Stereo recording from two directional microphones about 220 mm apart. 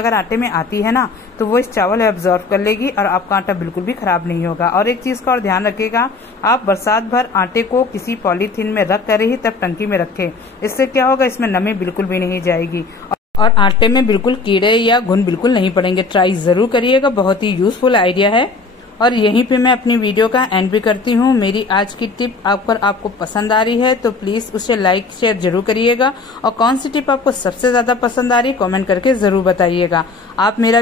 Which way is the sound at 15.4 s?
20° left (ahead or behind).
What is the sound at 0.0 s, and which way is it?
Speech, 10° left (ahead or behind).